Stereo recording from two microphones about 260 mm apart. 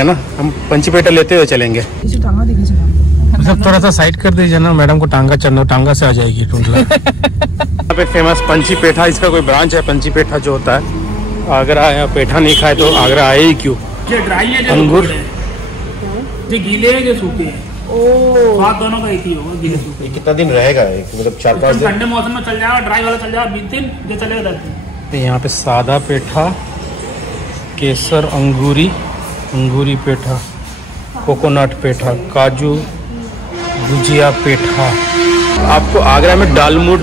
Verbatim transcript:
है ना, हम पंचीपेटा लेते हुए चलेंगे। मतलब थोड़ा सा साइड कर दीजिए ना, मैडम को टांगा चढ़ना, टांगा से आ जाएगी टूंडला। यहाँ पे फेमस पंचीपेठा, इसका कोई ब्रांच है पंचीपेठा जो होता है। आगरा या पेठा नहीं खाए तो आगरा आए ही क्यों। ड्राई है अंगूर, जो गीले है जो सूखे हैं, स्वाद दोनों का एक ही होगा, गीले सूखे। कितना दिन रहेगा? मतलब चार पाँच दिन ठंडे मौसम में चल जाएगा, ड्राई वाला चल जाएगा बीस दिन, जो चलेगा दस दिन। यहाँ पे सादा पेठा, केसर अंगूरी, अंगूरी पेठा, कोकोनट पेठा, काजू गुजिया पेठा। आपको आगरा में दालमोट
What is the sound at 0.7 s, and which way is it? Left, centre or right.
Speech, centre.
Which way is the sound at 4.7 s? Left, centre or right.
Centre.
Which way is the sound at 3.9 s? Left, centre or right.
Left.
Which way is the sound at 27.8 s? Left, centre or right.
Centre.